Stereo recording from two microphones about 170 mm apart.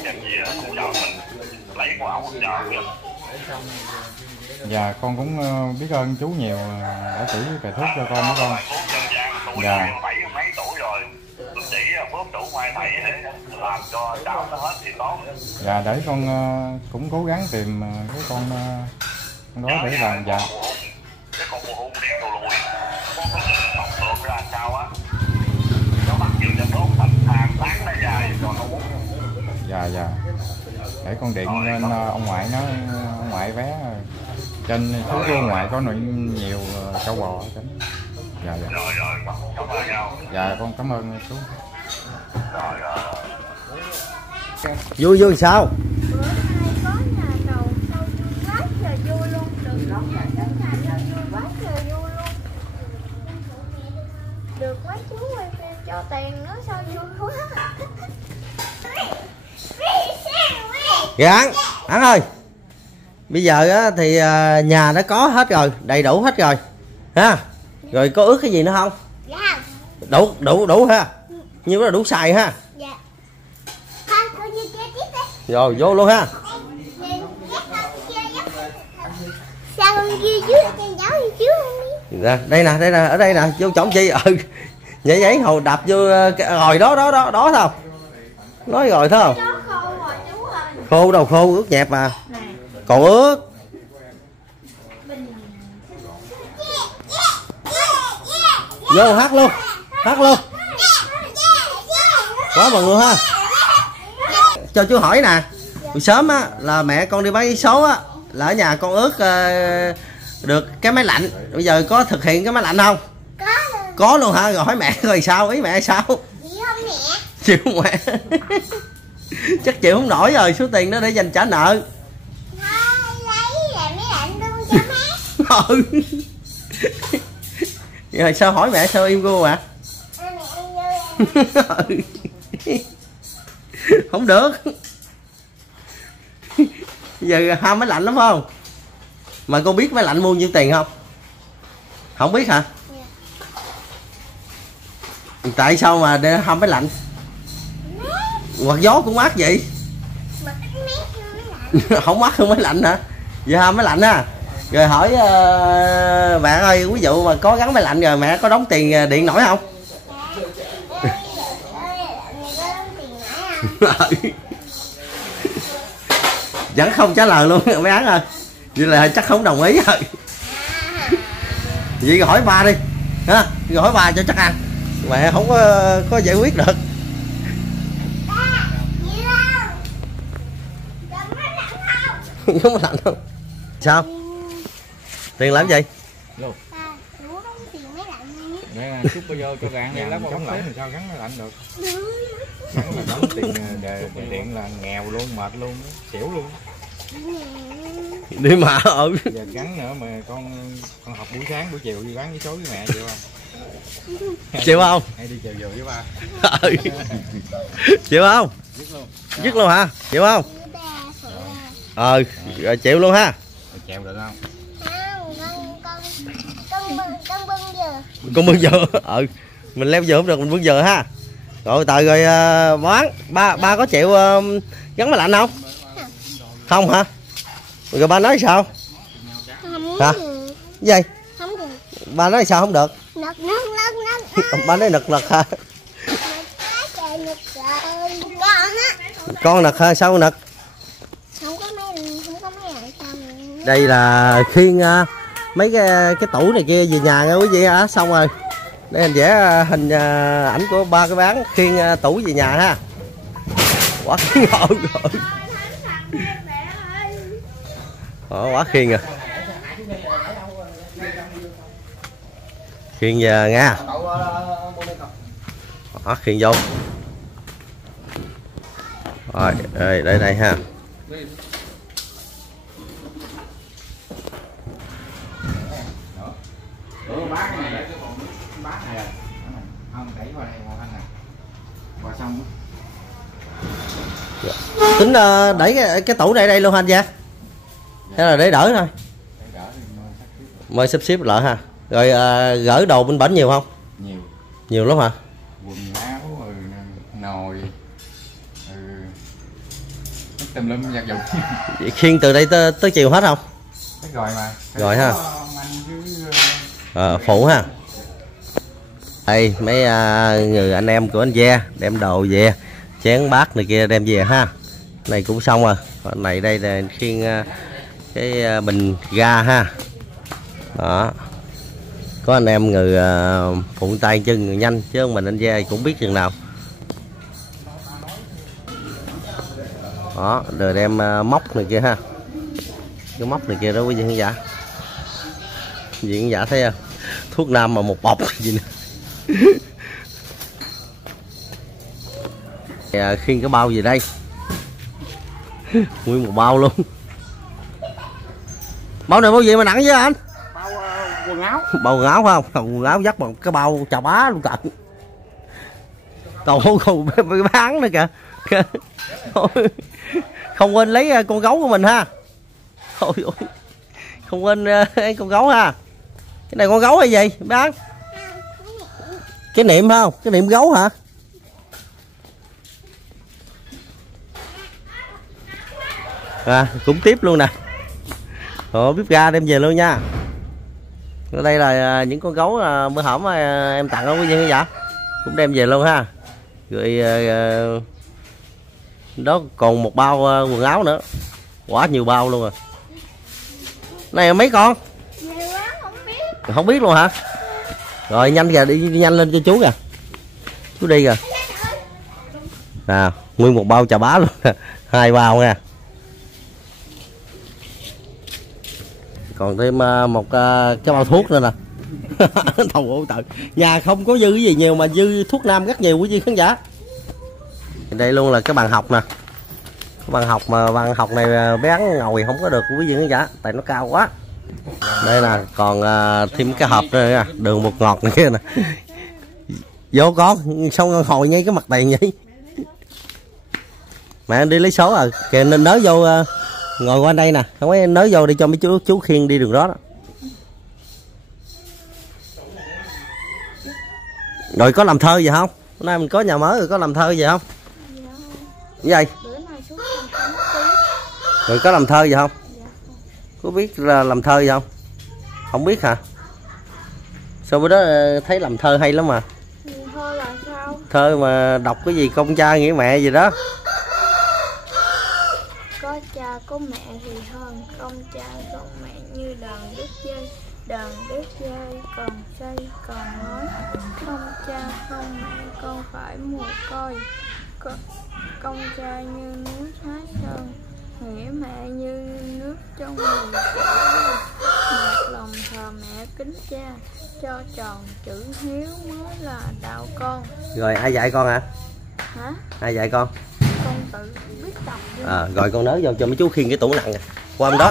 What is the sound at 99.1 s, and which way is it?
A child's voice, 30° left (ahead or behind).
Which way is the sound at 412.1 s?
40° left (ahead or behind).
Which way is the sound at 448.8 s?
15° right (ahead or behind).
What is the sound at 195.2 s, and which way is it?
Speech, 25° right (ahead or behind).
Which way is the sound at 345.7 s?
Centre (ahead or behind).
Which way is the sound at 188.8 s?
55° right (ahead or behind).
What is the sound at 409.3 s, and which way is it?
Mantra, 15° left (ahead or behind).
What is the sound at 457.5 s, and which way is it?
Speech, 5° right (ahead or behind).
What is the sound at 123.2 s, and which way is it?
Children playing, 25° right (ahead or behind).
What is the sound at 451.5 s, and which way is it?
Speech, 15° right (ahead or behind).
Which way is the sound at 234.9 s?
5° right (ahead or behind).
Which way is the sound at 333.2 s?
10° left (ahead or behind).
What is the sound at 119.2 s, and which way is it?
A woman's voice, 5° left (ahead or behind).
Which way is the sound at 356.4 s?
40° left (ahead or behind).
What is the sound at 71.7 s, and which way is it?
Speech, 10° right (ahead or behind).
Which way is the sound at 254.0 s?
15° left (ahead or behind).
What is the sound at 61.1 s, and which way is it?
Children playing, centre (ahead or behind).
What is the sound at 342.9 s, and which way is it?
Speech, 10° left (ahead or behind).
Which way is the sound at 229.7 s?
5° left (ahead or behind).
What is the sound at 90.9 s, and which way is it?
A man's voice, 10° left (ahead or behind).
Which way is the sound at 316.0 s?
5° right (ahead or behind).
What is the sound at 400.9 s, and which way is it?
Speech, 10° right (ahead or behind).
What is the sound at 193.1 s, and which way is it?
Speech, 15° left (ahead or behind).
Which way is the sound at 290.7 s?
5° left (ahead or behind).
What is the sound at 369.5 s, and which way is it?
Speech, 35° right (ahead or behind).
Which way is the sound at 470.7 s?
10° right (ahead or behind).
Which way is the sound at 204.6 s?
10° left (ahead or behind).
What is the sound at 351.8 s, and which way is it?
Speech, 5° left (ahead or behind).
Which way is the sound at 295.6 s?
Centre (ahead or behind).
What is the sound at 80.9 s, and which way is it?
A child's voice, 10° right (ahead or behind).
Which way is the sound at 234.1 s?
15° right (ahead or behind).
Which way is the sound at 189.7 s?
65° right (ahead or behind).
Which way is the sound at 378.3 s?
5° right (ahead or behind).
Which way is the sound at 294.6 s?
5° left (ahead or behind).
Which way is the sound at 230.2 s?
5° left (ahead or behind).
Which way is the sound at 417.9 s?
15° left (ahead or behind).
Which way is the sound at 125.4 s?
10° left (ahead or behind).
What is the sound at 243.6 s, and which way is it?
Speech, 15° left (ahead or behind).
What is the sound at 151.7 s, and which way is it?
Speech, 5° left (ahead or behind).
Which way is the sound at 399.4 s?
40° right (ahead or behind).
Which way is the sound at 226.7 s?
5° right (ahead or behind).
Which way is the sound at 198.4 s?
10° left (ahead or behind).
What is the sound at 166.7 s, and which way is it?
Speech, 10° left (ahead or behind).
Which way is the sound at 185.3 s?
10° left (ahead or behind).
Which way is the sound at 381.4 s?
15° right (ahead or behind).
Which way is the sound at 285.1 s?
15° left (ahead or behind).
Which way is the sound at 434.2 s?
15° right (ahead or behind).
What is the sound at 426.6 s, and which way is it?
Speech, centre (ahead or behind).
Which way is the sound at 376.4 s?
5° right (ahead or behind).